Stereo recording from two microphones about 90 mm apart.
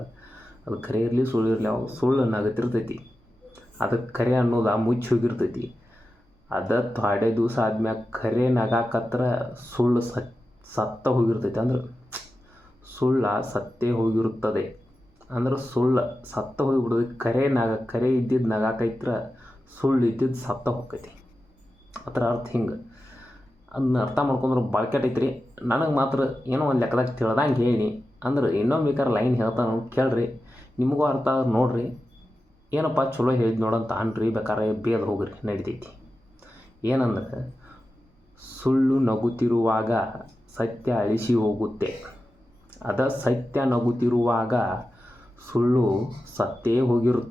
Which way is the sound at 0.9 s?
25° right (ahead or behind).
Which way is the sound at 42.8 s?
25° right (ahead or behind).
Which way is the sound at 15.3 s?
25° right (ahead or behind).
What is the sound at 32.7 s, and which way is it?
Speech, 20° right (ahead or behind).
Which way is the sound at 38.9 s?
25° right (ahead or behind).